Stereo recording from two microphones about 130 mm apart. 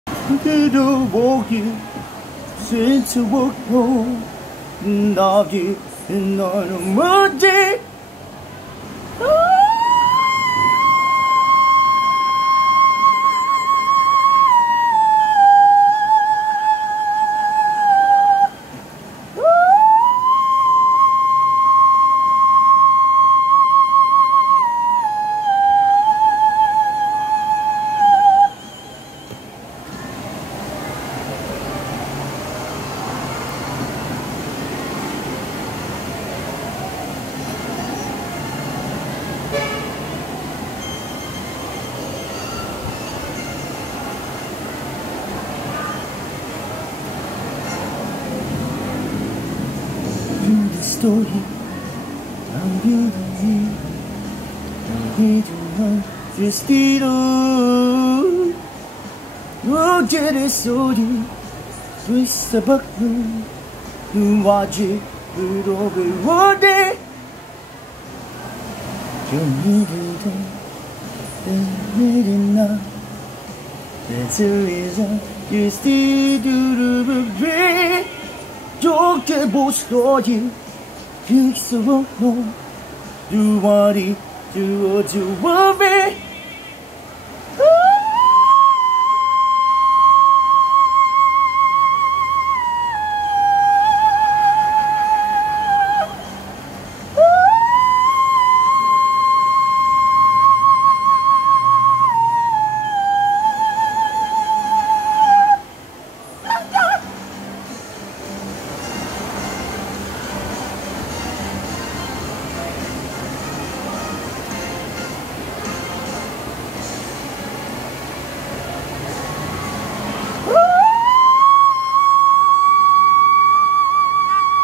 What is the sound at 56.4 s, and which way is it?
Mantra, 15° left (ahead or behind).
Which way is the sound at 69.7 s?
15° left (ahead or behind).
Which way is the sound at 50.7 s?
15° left (ahead or behind).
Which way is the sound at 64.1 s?
15° left (ahead or behind).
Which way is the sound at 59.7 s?
15° left (ahead or behind).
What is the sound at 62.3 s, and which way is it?
Female singing, 15° left (ahead or behind).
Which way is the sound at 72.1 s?
15° left (ahead or behind).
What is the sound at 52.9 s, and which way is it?
Music, 15° left (ahead or behind).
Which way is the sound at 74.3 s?
15° left (ahead or behind).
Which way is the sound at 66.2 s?
15° left (ahead or behind).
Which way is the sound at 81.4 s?
15° left (ahead or behind).